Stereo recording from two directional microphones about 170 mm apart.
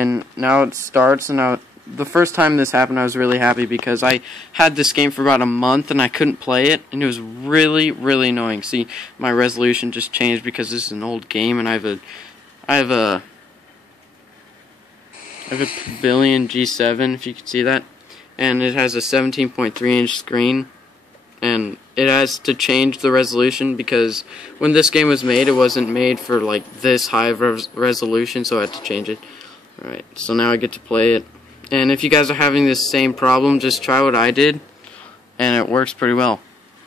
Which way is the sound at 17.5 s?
5° left (ahead or behind).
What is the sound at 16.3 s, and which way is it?
Speech, centre (ahead or behind).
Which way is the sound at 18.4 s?
5° right (ahead or behind).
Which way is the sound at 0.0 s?
10° right (ahead or behind).